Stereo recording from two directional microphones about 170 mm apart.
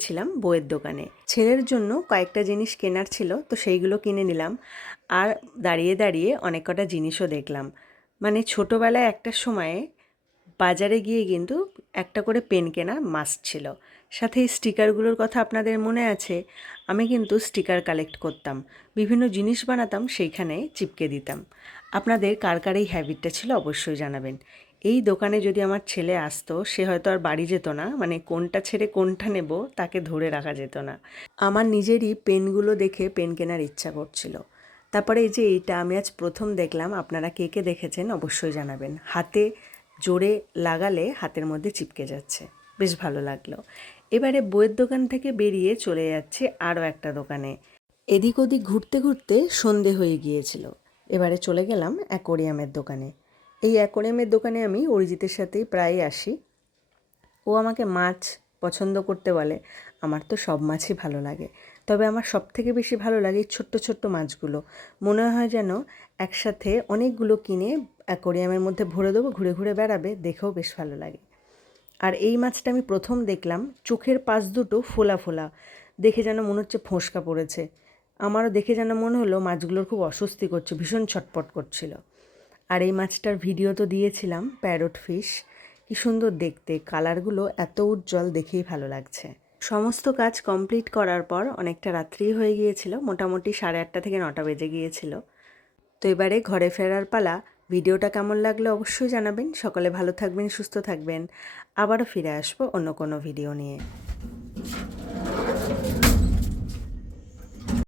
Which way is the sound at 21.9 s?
Centre (ahead or behind).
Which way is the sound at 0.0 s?
5° left (ahead or behind).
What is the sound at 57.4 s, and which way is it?
Speech, 15° left (ahead or behind).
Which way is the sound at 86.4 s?
15° left (ahead or behind).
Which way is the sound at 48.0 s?
30° left (ahead or behind).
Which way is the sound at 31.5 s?
20° left (ahead or behind).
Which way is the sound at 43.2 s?
10° left (ahead or behind).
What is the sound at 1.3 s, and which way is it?
A woman's voice, 20° left (ahead or behind).